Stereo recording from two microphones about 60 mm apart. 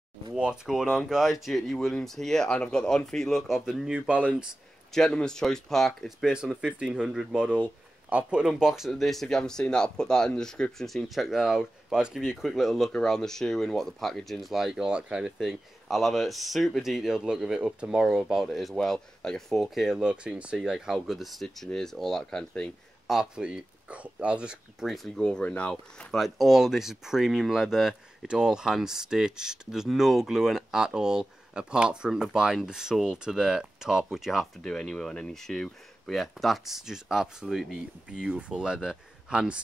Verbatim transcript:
What's going on, guys? J T Williams here, and I've got the on-feet look of the New Balance Gentleman's Choice pack. It's based on the fifteen hundred model. I'll put an unboxing of this. If you haven't seen that, I'll put that in the description so you can check that out. But I'll just give you a quick little look around the shoe and what the packaging's like, all that kind of thing. I'll have a super detailed look of it up tomorrow about it as well, like a four K look, so you can see like how good the stitching is, all that kind of thing. Absolutely. I'll just briefly go over it now. But like, all of this is premium leather. It's all hand stitched. There's no gluing at all, apart from to bind the sole to the top, which you have to do anyway on any shoe. But yeah, that's just absolutely beautiful leather. Hand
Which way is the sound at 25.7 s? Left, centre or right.
Centre.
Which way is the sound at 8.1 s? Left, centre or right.
Centre.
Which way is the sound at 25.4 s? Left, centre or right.
Left.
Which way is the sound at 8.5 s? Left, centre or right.
Centre.